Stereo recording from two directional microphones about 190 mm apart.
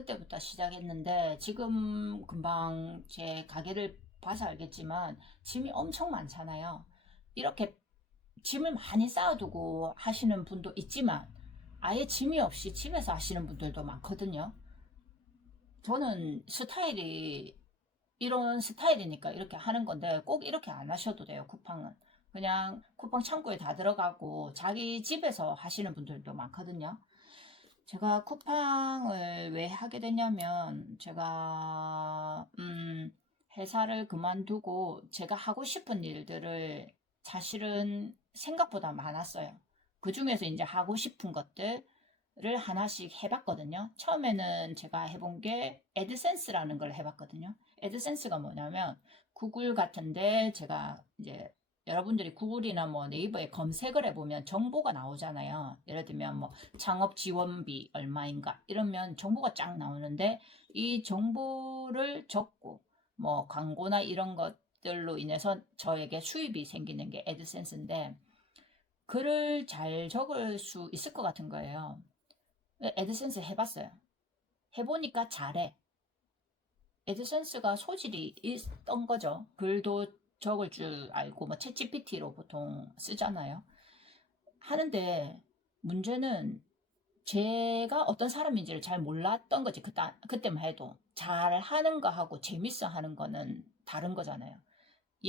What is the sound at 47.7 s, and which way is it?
A woman's voice, 30° right (ahead or behind).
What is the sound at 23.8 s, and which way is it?
Speech, 30° right (ahead or behind).